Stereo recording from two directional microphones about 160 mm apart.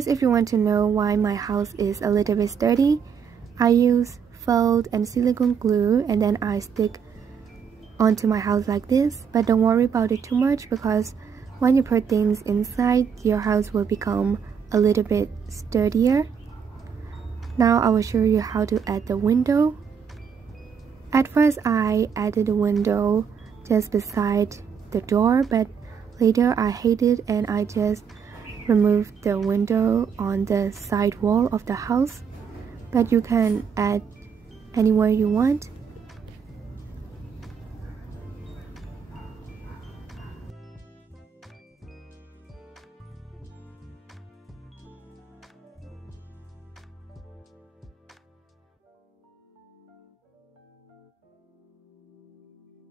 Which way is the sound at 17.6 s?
20° right (ahead or behind).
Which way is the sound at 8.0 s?
20° right (ahead or behind).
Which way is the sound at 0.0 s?
20° right (ahead or behind).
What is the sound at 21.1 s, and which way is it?
A woman's voice, 20° right (ahead or behind).